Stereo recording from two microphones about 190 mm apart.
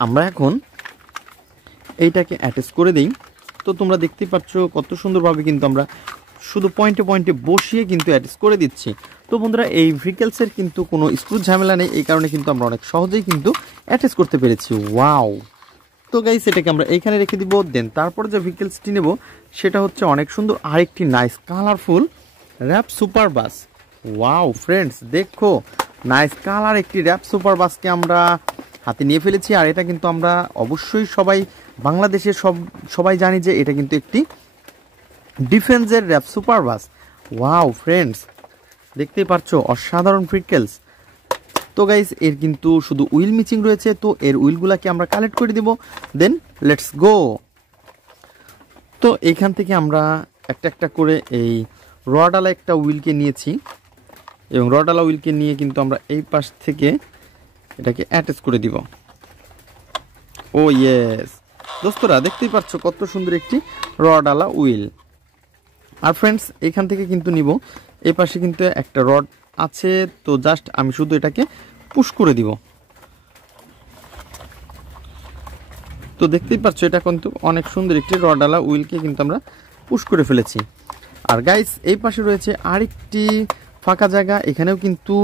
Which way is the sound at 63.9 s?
25° right (ahead or behind).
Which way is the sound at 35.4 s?
15° right (ahead or behind).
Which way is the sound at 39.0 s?
5° right (ahead or behind).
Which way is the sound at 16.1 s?
25° left (ahead or behind).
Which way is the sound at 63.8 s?
5° right (ahead or behind).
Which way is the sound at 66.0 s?
25° right (ahead or behind).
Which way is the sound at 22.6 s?
75° right (ahead or behind).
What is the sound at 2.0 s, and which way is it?
Speech, 25° right (ahead or behind).